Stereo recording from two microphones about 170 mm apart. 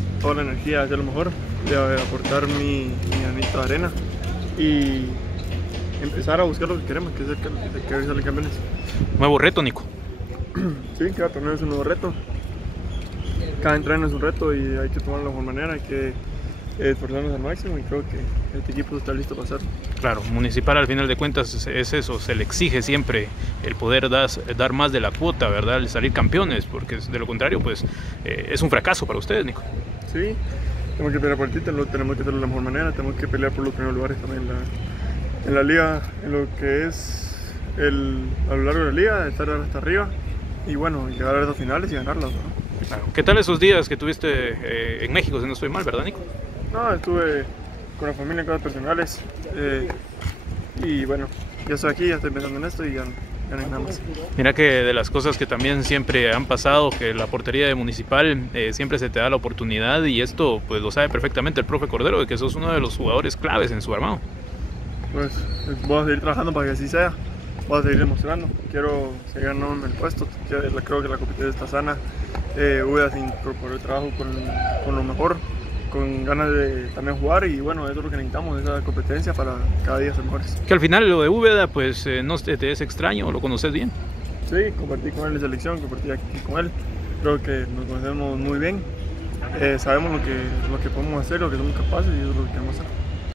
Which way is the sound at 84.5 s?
20° right (ahead or behind).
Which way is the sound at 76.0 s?
5° right (ahead or behind).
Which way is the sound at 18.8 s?
Centre (ahead or behind).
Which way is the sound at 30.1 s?
15° right (ahead or behind).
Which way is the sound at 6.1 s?
5° right (ahead or behind).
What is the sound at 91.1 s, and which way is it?
Speech, 10° right (ahead or behind).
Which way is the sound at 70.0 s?
Centre (ahead or behind).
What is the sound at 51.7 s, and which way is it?
Speech, 5° right (ahead or behind).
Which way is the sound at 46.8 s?
10° right (ahead or behind).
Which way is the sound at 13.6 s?
10° right (ahead or behind).